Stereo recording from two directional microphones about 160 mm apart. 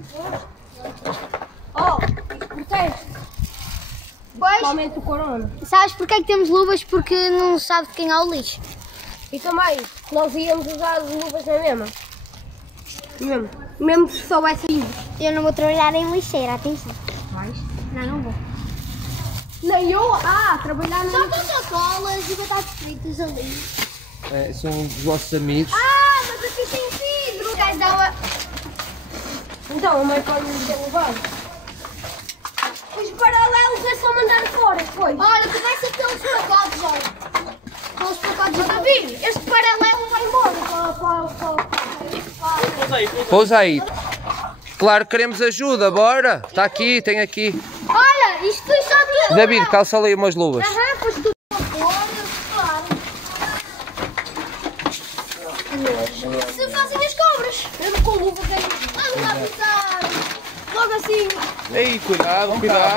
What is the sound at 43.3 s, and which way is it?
A man's voice, centre (ahead or behind).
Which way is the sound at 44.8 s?
5° right (ahead or behind).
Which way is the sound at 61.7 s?
15° right (ahead or behind).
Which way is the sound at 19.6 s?
25° right (ahead or behind).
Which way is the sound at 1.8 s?
15° left (ahead or behind).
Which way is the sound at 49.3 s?
5° right (ahead or behind).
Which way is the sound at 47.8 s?
Centre (ahead or behind).